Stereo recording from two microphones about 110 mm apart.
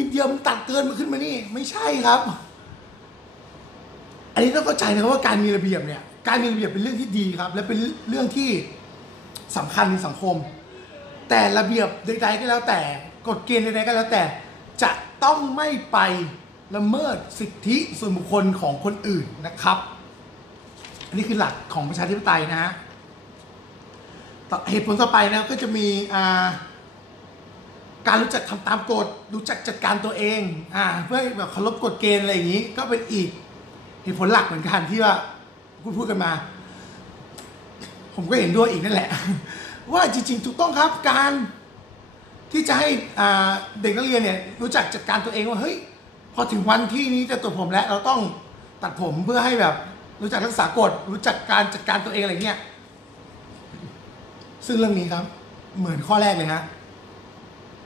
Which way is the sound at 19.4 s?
20° left (ahead or behind).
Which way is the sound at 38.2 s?
30° left (ahead or behind).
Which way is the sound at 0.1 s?
30° left (ahead or behind).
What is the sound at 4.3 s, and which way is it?
Speech, 25° left (ahead or behind).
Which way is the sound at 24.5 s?
30° left (ahead or behind).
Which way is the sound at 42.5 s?
25° left (ahead or behind).